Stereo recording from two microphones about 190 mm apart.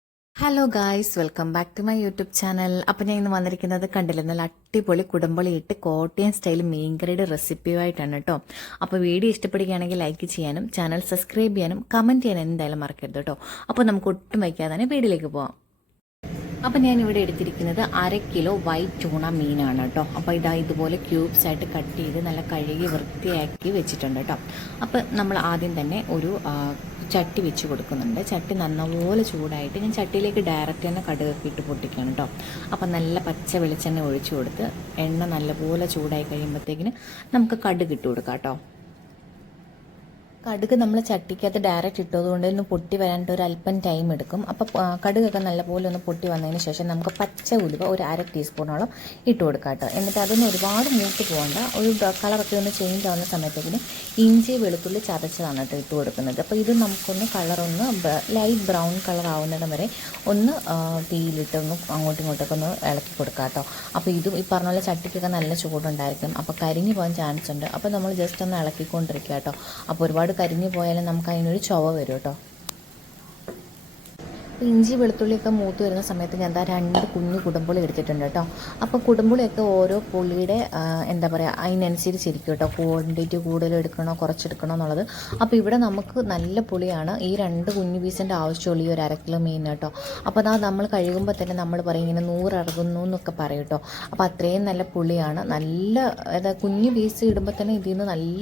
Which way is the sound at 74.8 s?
5° left (ahead or behind).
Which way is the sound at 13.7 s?
Centre (ahead or behind).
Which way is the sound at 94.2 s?
5° left (ahead or behind).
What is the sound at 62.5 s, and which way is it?
Speech, centre (ahead or behind).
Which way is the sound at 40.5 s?
15° left (ahead or behind).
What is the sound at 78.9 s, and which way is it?
Speech, 5° right (ahead or behind).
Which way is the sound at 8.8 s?
5° left (ahead or behind).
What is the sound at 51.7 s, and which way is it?
Speech, 5° left (ahead or behind).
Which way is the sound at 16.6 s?
10° left (ahead or behind).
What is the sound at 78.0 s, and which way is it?
A woman's voice, 10° left (ahead or behind).